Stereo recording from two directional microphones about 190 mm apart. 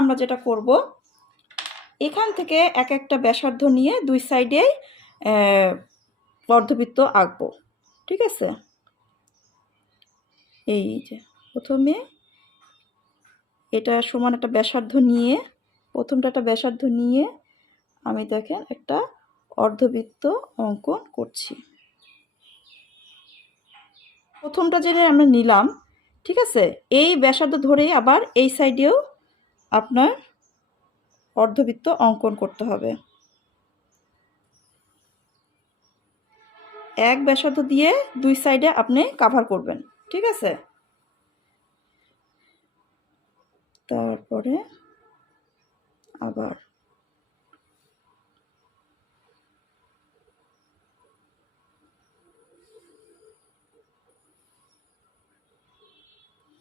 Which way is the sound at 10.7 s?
25° left (ahead or behind).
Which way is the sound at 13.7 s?
30° left (ahead or behind).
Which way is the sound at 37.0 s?
30° left (ahead or behind).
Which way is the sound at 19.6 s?
20° left (ahead or behind).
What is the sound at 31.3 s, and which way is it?
Speech, 25° left (ahead or behind).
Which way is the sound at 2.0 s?
30° left (ahead or behind).